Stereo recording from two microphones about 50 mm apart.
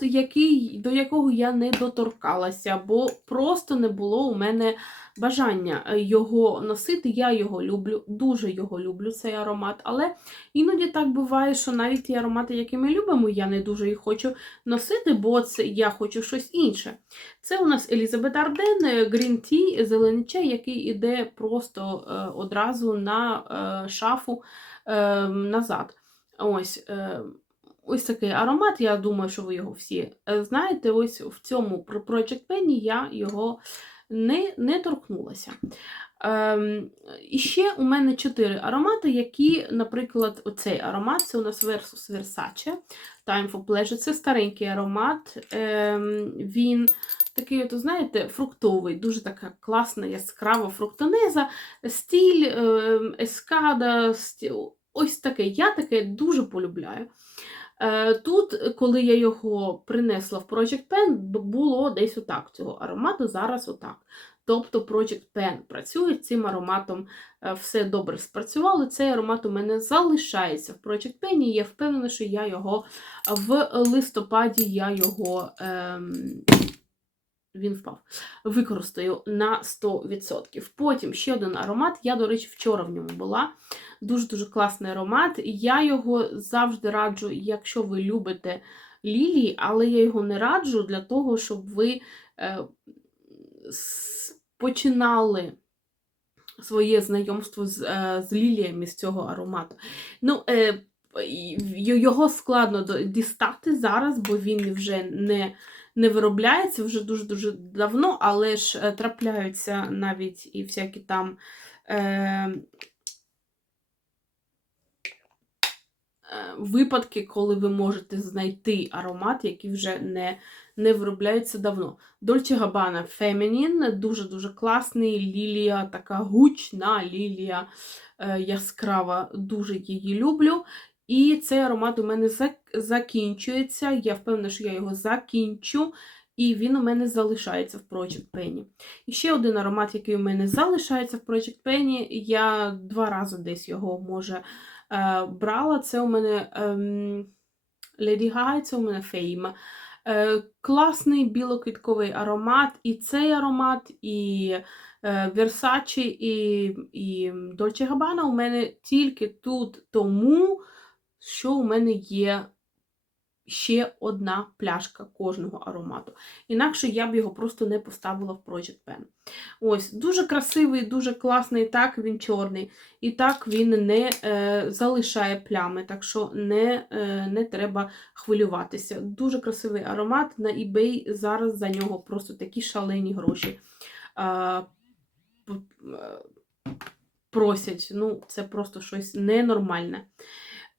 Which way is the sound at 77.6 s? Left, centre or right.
Right.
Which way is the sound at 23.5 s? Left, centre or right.
Right.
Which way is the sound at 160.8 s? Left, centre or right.
Right.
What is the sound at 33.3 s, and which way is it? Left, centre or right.
Speech, right.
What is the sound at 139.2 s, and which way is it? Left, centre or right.
Speech, right.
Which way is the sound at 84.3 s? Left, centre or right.
Right.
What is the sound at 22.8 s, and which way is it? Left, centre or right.
Speech, right.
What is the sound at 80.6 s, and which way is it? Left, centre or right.
Speech, right.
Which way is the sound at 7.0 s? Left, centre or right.
Centre.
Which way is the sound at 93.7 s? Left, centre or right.
Right.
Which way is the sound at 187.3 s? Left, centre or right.
Right.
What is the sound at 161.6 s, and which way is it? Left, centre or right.
Speech, right.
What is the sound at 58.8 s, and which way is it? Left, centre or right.
Speech, centre.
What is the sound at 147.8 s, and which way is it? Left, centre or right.
Speech, right.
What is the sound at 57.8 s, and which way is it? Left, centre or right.
Speech, right.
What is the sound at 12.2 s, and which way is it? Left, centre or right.
Speech, right.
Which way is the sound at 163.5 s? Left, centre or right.
Right.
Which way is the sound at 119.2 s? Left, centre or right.
Right.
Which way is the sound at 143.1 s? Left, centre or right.
Right.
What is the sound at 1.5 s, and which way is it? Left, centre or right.
Speech, right.